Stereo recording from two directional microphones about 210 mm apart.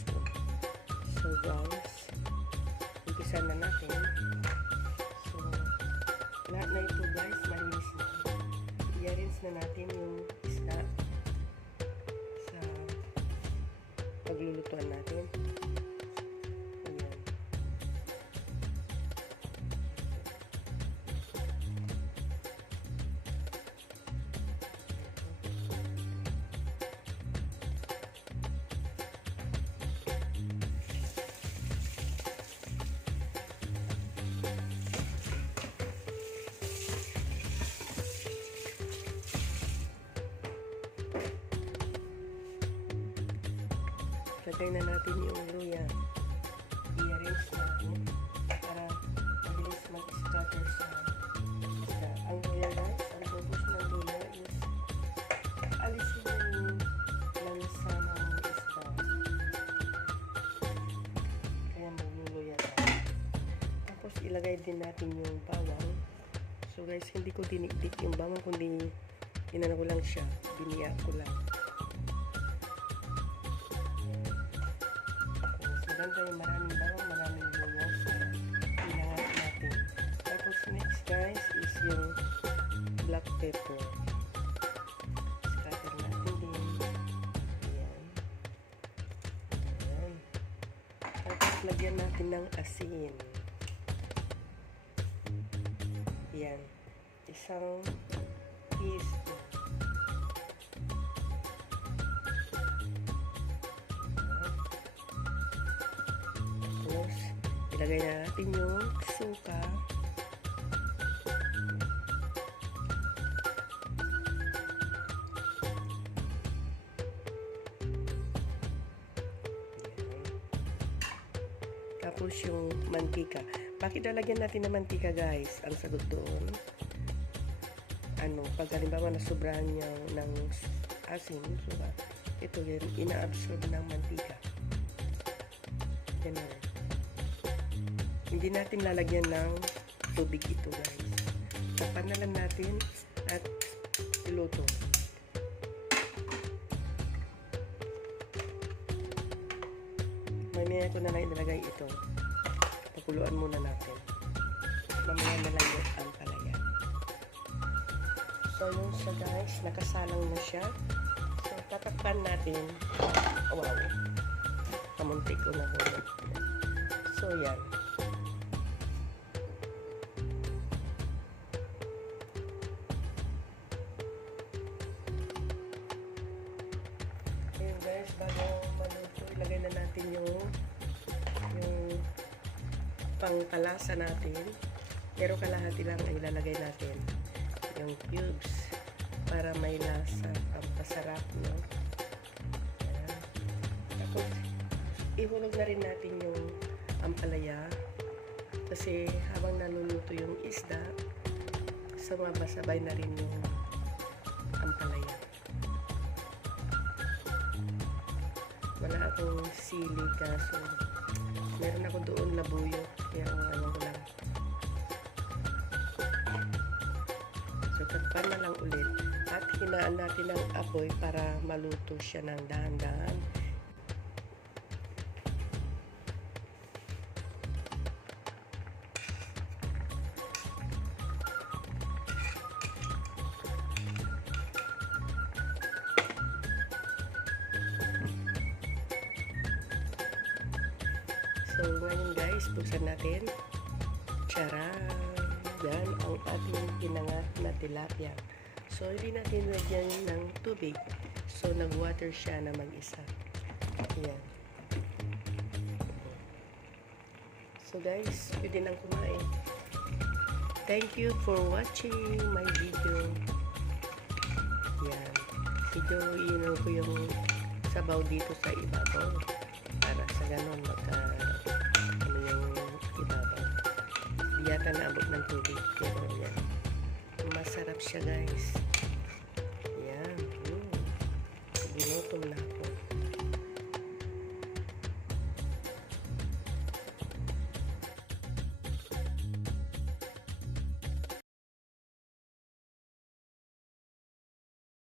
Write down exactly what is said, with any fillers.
So guys, umpisa na natin. So, lahat na ito guys, malinis na. I-rinse na natin yung isda sa paglulutuan natin. Ayan. Lagay na natin yung luya. I-arrange natin para mabilis mag-scatter sa isda. Ang luya guys, ang purpose ng luya is alisin na yung lansa ng isda. Kaya magluluya tayo. Tapos ilagay din natin yung bawang. So guys, hindi ko dinikdik yung bawang, kundi inano ko lang siya. Biniya ko lang. Maganda yung maraming bawang, maraming luya sa ilangat natin. Tapos next guys is yung black pepper. Scatter natin din. Ayan. Ayan. Tapos lagyan natin ng asin. Ayan. Isang teaspoon. Ilagay na natin yung suka. Tapos yung mantika. Bakit lalagyan natin ng mantika guys? Ang sagot doon, ano, pag halimbawa nasobrahan niya ng asin, suka, ito din, ina-absorb ng mantika. Ganun. Hindi natin lalagyan ng tubig ito guys. Tapan na lang natin at iluto. Mamaya ko na lang ilagay ito. Pakuluan muna natin. Mamaya na lang yung ang palaya. So yun sa guys, nakasalang na siya. So tatakpan natin. Oh, wow. Kamuntik ko na muna. So yan. Guys, bago maluto, ilagay na natin yung yung pangkalasa natin. Pero kalahati lang ay ilalagay natin yung cubes para may lasa, ang pasarap, no? Ayan. Tapos, ihulog na rin natin yung ampalaya kasi habang naluluto yung isda, sumabasabay na rin yung ampalaya. Wala akong sili kaso meron ako doon labuyo kaya ano ko lang. So takpan na lang ulit at hinaan natin ang apoy para maluto siya ng dahan-dahan. So, ngayon guys, buksan natin. Charan! Yan ang ating pinangat na tilapia. So, hindi natin lagyan ng tubig. So, nag-water siya na mag-isa. Yan. So, guys, pwede nang kumain. Thank you for watching my video. Yan. Medyo iinom ko yung sabaw dito sa ibabaw. Para sa ganon magka ano yung ibabaw. Di yata naabot ng tubig. Pero yan. Masarap siya guys. Yan. Hmm. Ginutom na ako.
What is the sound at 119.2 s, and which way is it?
Music, centre (ahead or behind).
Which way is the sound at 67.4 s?
Centre (ahead or behind).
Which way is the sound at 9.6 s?
Centre (ahead or behind).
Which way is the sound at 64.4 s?
Centre (ahead or behind).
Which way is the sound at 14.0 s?
Centre (ahead or behind).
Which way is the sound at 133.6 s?
Centre (ahead or behind).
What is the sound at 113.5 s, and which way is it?
Music, centre (ahead or behind).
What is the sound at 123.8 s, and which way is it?
A woman's voice, 45° left (ahead or behind).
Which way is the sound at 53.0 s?
Centre (ahead or behind).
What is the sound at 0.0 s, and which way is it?
Music, centre (ahead or behind).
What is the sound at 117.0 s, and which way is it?
Music, centre (ahead or behind).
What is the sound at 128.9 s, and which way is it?
A woman's voice, 45° left (ahead or behind).